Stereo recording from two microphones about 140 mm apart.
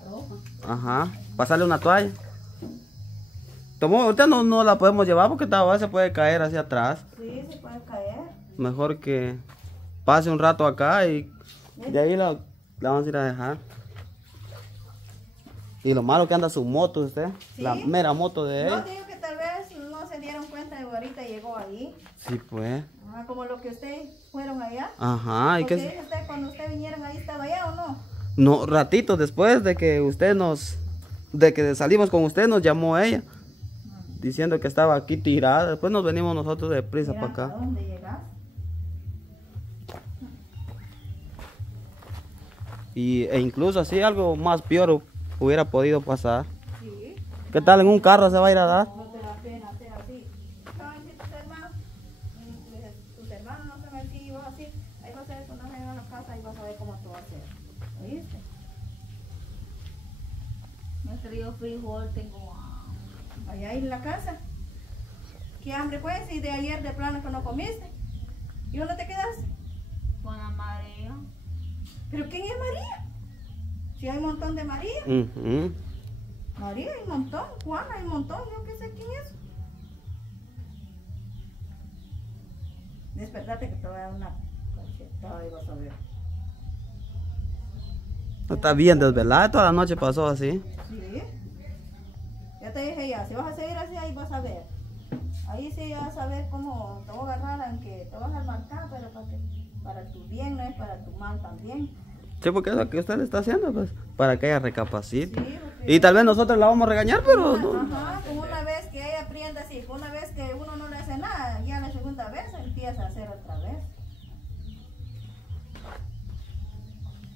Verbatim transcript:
Ajá. Pasarle una toalla. Tomó, ahorita no, no la podemos llevar porque esta se puede caer hacia atrás. Sí, se puede caer. Mejor que pase un rato acá y de ahí la, la vamos a ir a dejar. Y lo malo que anda su moto usted, ¿sí? La mera moto de él. No, digo que tal vez no se dieron cuenta de que ahorita llegó ahí. Sí, pues. Ajá, como lo que ustedes fueron allá. Ajá. ¿Y qué es? Usted, cuando ustedes vinieron ahí, ¿estaba allá o no? No, ratito después de que usted nos, de que salimos con usted, nos llamó ella. Diciendo que estaba aquí tirada. Después nos venimos nosotros de prisa para acá. ¿A dónde llegas? Y, e incluso así algo más peor hubiera podido pasar. Sí. ¿Qué tal en un carro se va a ir a dar? No te da pena hacer así. ¿Saben si tus hermanos? Tus hermanos no son así y vos así. Ahí vas a ver cuando vengan a la casa y vas a ver cómo tú vas a hacer. ¿Oíste? Me he traído frijol, tengo allá en la casa. ¿Qué hambre pues? Y de ayer de plano que no comiste. ¿Y dónde te quedaste? Con la María. ¿Pero quién es María? Si hay un montón de María. Uh-huh. María hay un montón, Juana hay un montón, yo qué sé quién es. Despertate que te voy a dar una cachetada y vas a ver. No está bien desvelada, toda la noche pasó así. Sí. Ya te dije ya, si vas a seguir así ahí vas a ver. Ahí sí vas a ver cómo te voy a agarrar, aunque te vas a marcar, pero para, que, para tu bien, no es para tu mal también. Sí, porque es lo que usted le está haciendo, pues, para que ella recapacite. Sí, y tal vez nosotros la vamos a regañar, pero... Ajá, no. Ajá, como una vez que ella aprenda así, una vez que uno no le hace nada, ya la segunda vez empieza a hacer otra vez.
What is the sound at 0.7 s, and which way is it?
A man's voice, 15° left (ahead or behind).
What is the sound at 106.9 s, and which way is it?
Speech, centre (ahead or behind).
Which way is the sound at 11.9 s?
30° left (ahead or behind).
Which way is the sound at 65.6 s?
5° left (ahead or behind).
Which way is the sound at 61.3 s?
Centre (ahead or behind).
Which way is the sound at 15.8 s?
30° right (ahead or behind).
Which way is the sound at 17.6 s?
Centre (ahead or behind).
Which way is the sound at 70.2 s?
5° left (ahead or behind).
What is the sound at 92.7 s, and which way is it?
A woman's voice, 25° left (ahead or behind).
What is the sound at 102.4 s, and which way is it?
Speech, 5° right (ahead or behind).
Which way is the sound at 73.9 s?
10° left (ahead or behind).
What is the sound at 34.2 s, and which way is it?
Speech, 15° left (ahead or behind).